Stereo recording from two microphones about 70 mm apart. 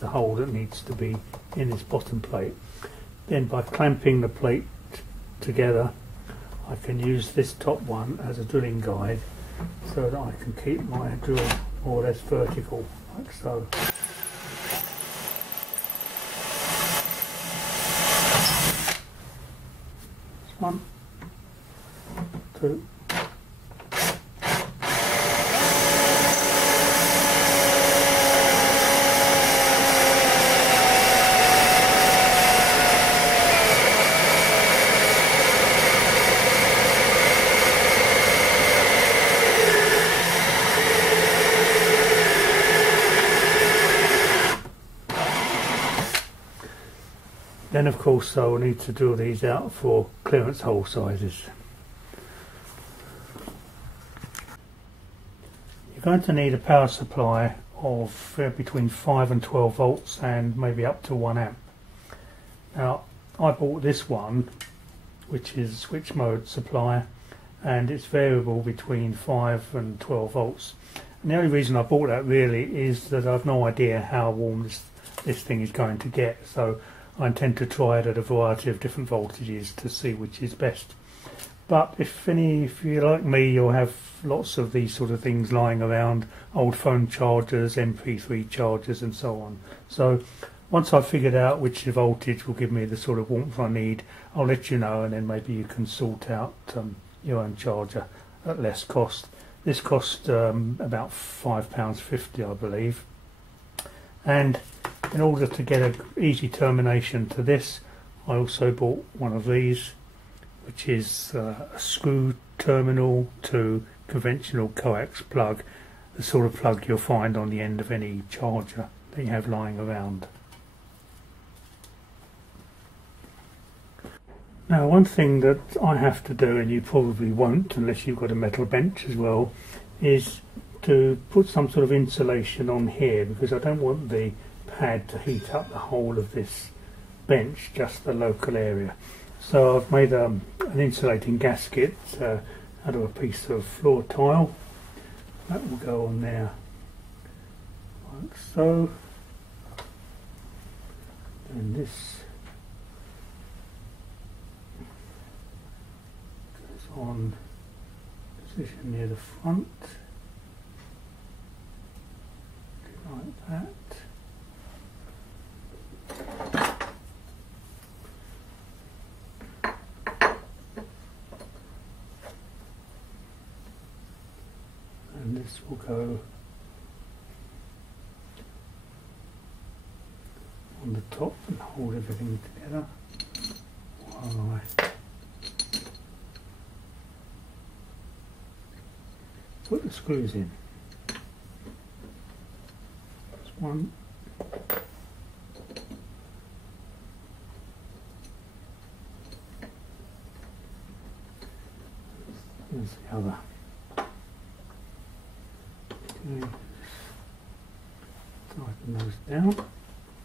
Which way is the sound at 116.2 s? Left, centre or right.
Centre.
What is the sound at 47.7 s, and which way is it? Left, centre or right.
Speech, centre.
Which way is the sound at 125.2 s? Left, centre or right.
Centre.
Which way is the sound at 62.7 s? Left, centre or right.
Centre.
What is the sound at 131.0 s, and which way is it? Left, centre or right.
Speech, centre.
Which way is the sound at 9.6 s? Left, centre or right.
Centre.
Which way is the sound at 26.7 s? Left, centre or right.
Centre.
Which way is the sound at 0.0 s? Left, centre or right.
Centre.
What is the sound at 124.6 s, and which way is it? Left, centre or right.
Speech, left.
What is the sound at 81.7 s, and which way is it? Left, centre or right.
Speech, centre.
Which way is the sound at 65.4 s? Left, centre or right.
Centre.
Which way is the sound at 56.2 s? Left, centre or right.
Centre.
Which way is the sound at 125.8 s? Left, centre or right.
Centre.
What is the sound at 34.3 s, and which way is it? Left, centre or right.
Vehicle, centre.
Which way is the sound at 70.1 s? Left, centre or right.
Centre.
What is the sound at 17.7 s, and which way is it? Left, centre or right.
Sewing machine, centre.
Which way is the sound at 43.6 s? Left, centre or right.
Centre.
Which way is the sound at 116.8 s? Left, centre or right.
Centre.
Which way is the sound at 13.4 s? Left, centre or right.
Centre.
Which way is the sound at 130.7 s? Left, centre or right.
Left.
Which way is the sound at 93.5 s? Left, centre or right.
Centre.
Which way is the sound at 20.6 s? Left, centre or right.
Centre.